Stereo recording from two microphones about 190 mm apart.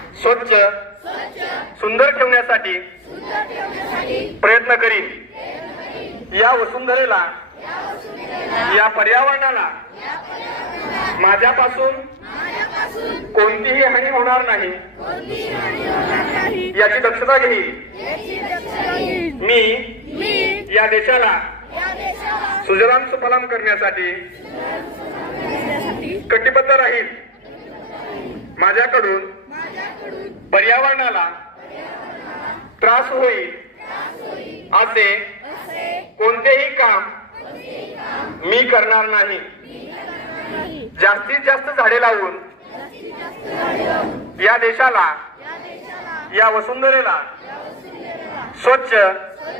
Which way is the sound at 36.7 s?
25° left (ahead or behind).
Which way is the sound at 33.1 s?
25° left (ahead or behind).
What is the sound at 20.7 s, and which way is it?
Speech, 45° left (ahead or behind).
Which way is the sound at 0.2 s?
25° left (ahead or behind).